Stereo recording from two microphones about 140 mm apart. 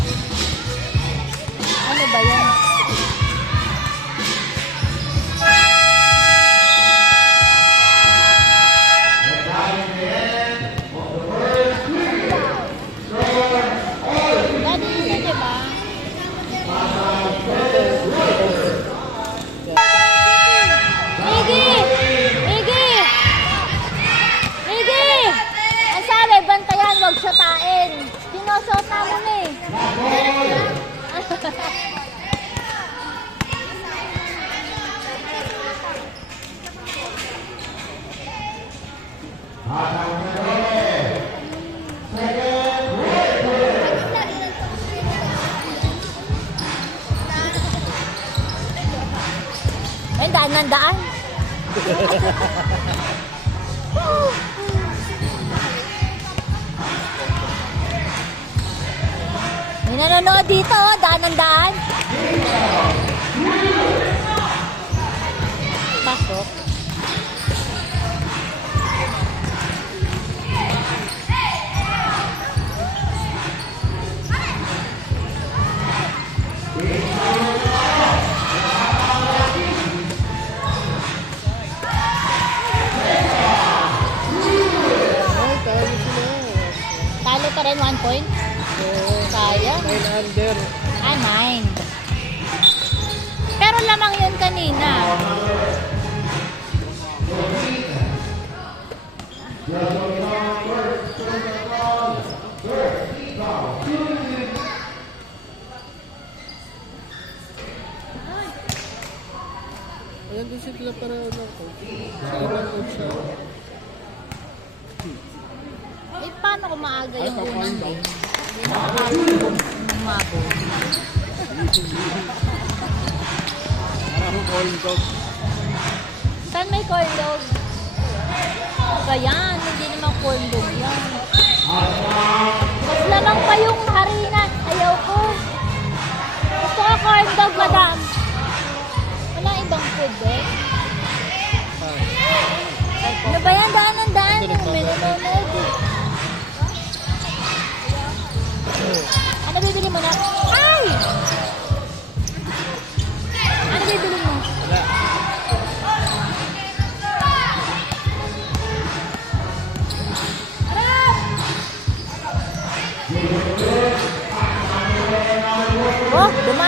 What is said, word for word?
Ano ba yan? Huwag shotain. Sinusot na mo na eh. Ay, daan ng daan. May nanonood dito, daan ng daan. Pasok. Talo pa rin one point? Kaya? nine under. Ah, nine. Pero lamang yun kanina. Ayan din sila para ano ko. Eh, paano kung maaga yung unang game? Hindi nakakalimutan ng mabo. Parang corn dog. Saan may corn dog? Ba yan? Hindi naman corn dog yan. Mas lamang pa yung harina. Ayaw ko. Gusto ko corn dog, madam. Wala ibang food eh. Ano ba yan? Daan ng daan. May nanonood eh. Ano bibili mo na? Ay! Ano bibili mo? Wala. Oh, dumaan.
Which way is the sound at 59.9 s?
20° right (ahead or behind).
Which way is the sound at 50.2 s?
15° right (ahead or behind).